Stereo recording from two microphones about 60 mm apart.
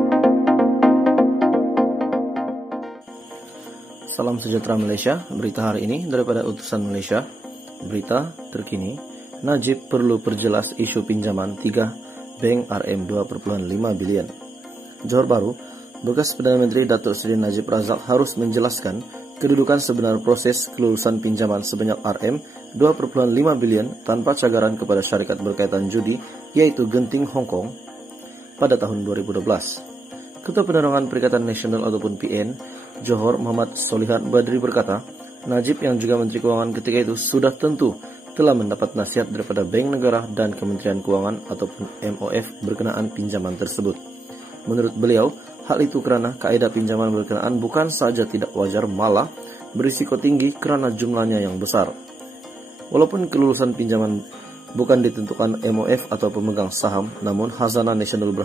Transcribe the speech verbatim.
Salam sejahtera Malaysia, berita hari ini daripada Utusan Malaysia. Berita terkini, Najib perlu perjelas isu pinjaman tiga bank R M dua koma lima bilion. Johor Bahru, bekas Perdana Menteri Datuk Seri Najib Razak harus menjelaskan kedudukan sebenar proses kelulusan pinjaman sebanyak R M dua koma lima bilion tanpa cagaran kepada syarikat berkaitan judi, yaitu Genting Hong Kong, pada tahun dua ribu dua belas. Ketua Penerangan Perikatan Nasional ataupun P N, Johor Muhammad Solihat Badri berkata, Najib yang juga Menteri Kewangan ketika itu sudah tentu telah mendapat nasihat daripada Bank Negara dan Kementerian Kewangan ataupun M O F berkenaan pinjaman tersebut. Menurut beliau, hal itu kerana kaedah pinjaman berkenaan bukan saja tidak wajar, malah berisiko tinggi kerana jumlahnya yang besar. Walaupun kelulusan pinjaman bukan ditentukan M O F atau pemegang saham, namun Khazanah Nasional berharap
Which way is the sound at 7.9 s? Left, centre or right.
Right.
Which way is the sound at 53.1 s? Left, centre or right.
Right.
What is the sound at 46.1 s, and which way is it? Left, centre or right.
A man's voice, right.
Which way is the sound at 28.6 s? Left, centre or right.
Right.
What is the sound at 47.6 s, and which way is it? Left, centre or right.
A man's voice, right.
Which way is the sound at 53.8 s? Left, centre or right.
Right.